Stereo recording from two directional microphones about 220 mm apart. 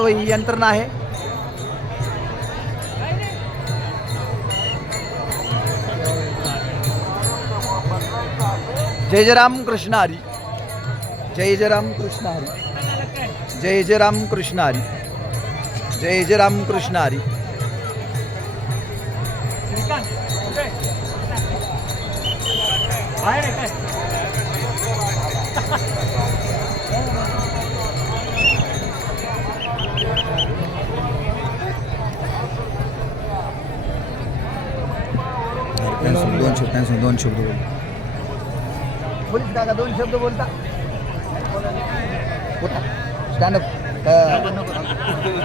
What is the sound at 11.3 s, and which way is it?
Speech, centre (ahead or behind).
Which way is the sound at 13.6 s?
5° left (ahead or behind).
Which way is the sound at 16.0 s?
Centre (ahead or behind).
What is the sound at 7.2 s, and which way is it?
Music, 35° right (ahead or behind).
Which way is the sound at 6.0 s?
25° right (ahead or behind).